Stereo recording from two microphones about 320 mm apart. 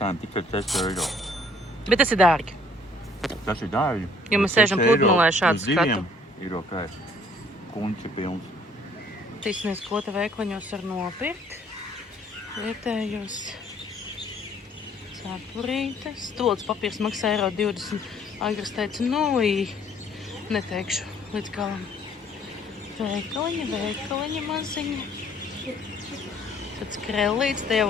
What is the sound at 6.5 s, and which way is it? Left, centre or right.
Speech, centre.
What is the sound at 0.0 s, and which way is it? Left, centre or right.
Speech, centre.